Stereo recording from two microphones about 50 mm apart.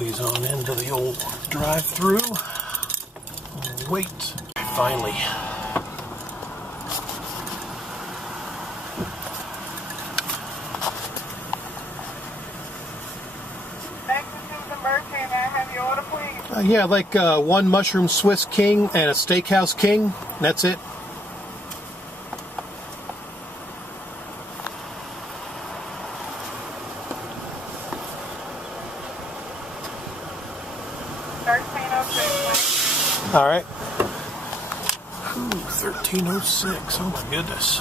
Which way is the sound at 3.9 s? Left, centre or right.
Centre.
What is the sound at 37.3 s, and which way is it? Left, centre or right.
Speech, centre.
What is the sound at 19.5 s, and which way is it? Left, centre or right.
Speech, centre.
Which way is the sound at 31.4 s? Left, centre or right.
Centre.